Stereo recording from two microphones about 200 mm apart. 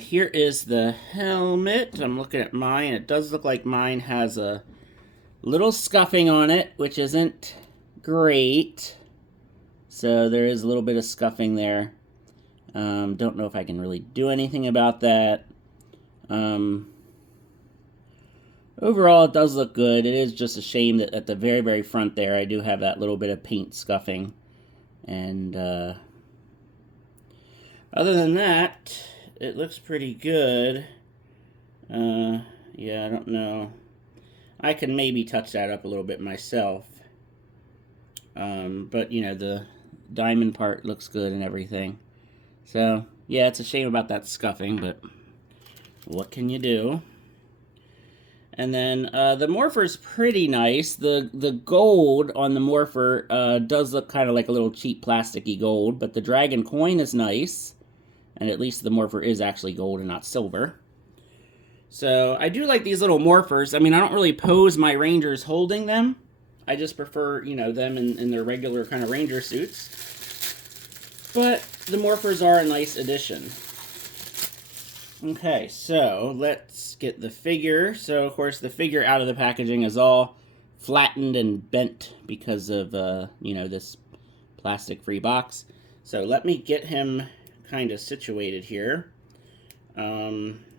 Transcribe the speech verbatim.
Here is the helmet. I'm looking at mine. It does look like mine has a little scuffing on it, which isn't great. So there is a little bit of scuffing there. Um, don't know if I can really do anything about that. Um, overall, it does look good. It is just a shame that at the very, very front there, I do have that little bit of paint scuffing. And uh, other than that, it looks pretty good. Uh, yeah, I don't know. I can maybe touch that up a little bit myself. Um, but, you know, the diamond part looks good and everything. So, yeah, it's a shame about that scuffing, but what can you do? And then uh, the Morpher's pretty nice. The, the gold on the Morpher uh, does look kind of like a little cheap plasticky gold, but the Dragon coin is nice. And at least the Morpher is actually gold and not silver. So I do like these little Morphers. I mean, I don't really pose my Rangers holding them. I just prefer, you know, them in, in their regular kind of Ranger suits. But the Morphers are a nice addition. Okay, so let's get the figure. So, of course, the figure out of the packaging is all flattened and bent because of, uh, you know, this plastic-free box. So let me get him kind of situated here. Um,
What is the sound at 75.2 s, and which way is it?
Speech, 35° right (ahead or behind).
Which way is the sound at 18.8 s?
30° right (ahead or behind).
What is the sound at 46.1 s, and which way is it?
Speech, 40° right (ahead or behind).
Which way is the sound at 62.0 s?
45° right (ahead or behind).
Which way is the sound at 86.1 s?
45° right (ahead or behind).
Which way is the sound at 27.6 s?
35° right (ahead or behind).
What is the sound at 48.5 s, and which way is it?
Speech, 40° right (ahead or behind).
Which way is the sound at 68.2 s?
55° right (ahead or behind).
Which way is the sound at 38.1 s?
45° right (ahead or behind).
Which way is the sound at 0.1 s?
45° right (ahead or behind).